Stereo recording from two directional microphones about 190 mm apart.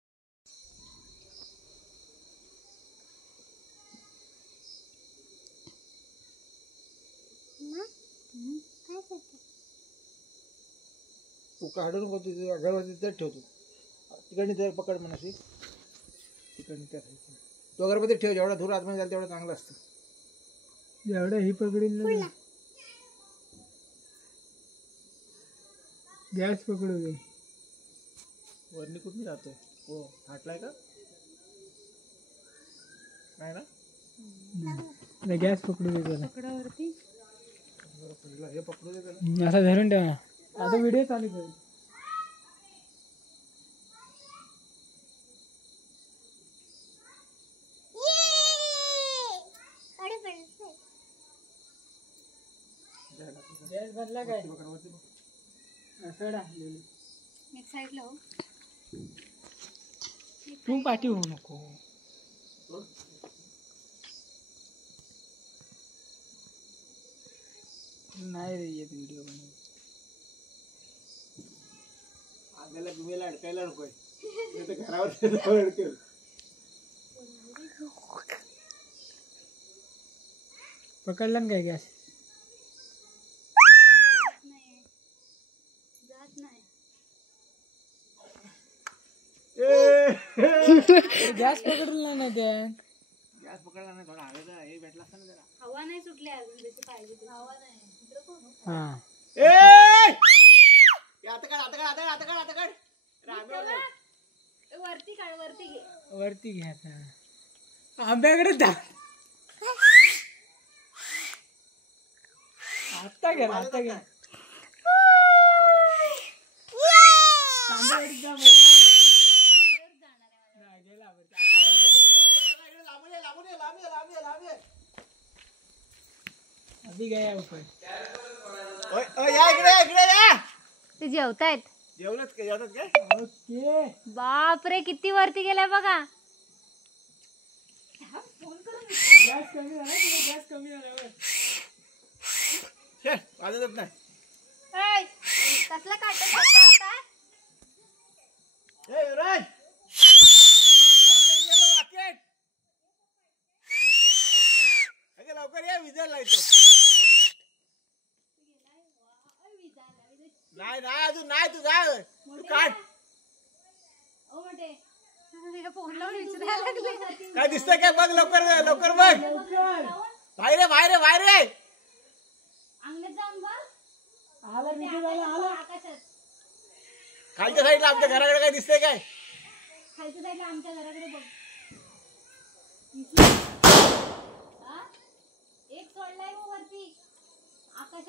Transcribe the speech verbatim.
तू काढू नको, तिथे अगरबत्ती त्यात ठेवतो. तिकडनी ते पकड म्हणाशी, तिकडनी त्या तो अगरबत्ती ठेव. जेवढा धूर आतमध्ये जाईल तेवढं चांगलं असतं. जेवढं ही पकडील गॅस पकडू दे. वरनी कुठून जातोय? हो फाटलाय का? नाही ना, गॅस पकडू दे त्याला. पकडावरती हे पकडू दे त्याला, असा धरून ठेवा. आता व्हिडिओ चालू कर. गॅस भरला काय? तू पाठी होऊ नको. नाही रे येत व्हिडिओ बनव. आग्याला गुमेला अडकायला नकोय, घरावर अडकेल. पकडला ना काय गॅस? गॅस पकडला नाही त्या. गॅस पकडला नाही, थोडा हवेचा हे भेटला असता ना जरा. हवा नाही सुटली अजून जशी पाहिजे. हवा नाही. हा ए आता काढ, आता काढ, आता काढ, आता काढ, आता काढ. वरती काढ, वरती घे, वरती घे. आता आंब्याकडे जा. आता घे, आता घे. आंब्याकडे जा. अभी गया ऊपर. ओय ओय या इकडे, इकडे या. ते जेवतायत. जेवलत का? जेवतात का? ओके. बाप रे किती वरती गेलाय बघा. फोन करून गॅस कमी झाला, तुला गॅस कमी झाला. छे वाजत नाही. ए कसला काटत होता आता? ए युवराज लवकर या, विजा लायतो. नाही नाही अजून नाही. तू जा, तू काढ. काय दिसतंय काय बघ, लवकर लवकर बघ. बाहेर रे, बाहेर रे, बाहेर रे. खालच्या साईडला आमच्या घराकडे काय दिसतंय काय? खालच्या साईडला आमच्या घराकडे बघ. एक सोडलाय वरती आकाश.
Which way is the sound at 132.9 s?
5° left (ahead or behind).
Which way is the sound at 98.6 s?
15° left (ahead or behind).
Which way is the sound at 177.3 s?
55° left (ahead or behind).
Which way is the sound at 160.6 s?
55° left (ahead or behind).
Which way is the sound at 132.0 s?
40° left (ahead or behind).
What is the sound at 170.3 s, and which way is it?
A man's voice, 50° left (ahead or behind).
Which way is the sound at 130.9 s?
10° left (ahead or behind).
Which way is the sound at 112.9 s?
35° left (ahead or behind).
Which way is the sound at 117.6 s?
15° right (ahead or behind).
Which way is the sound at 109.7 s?
5° right (ahead or behind).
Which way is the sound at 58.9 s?
20° left (ahead or behind).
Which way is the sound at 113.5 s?
Centre (ahead or behind).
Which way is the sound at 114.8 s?
25° left (ahead or behind).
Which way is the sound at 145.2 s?
50° left (ahead or behind).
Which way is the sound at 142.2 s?
50° left (ahead or behind).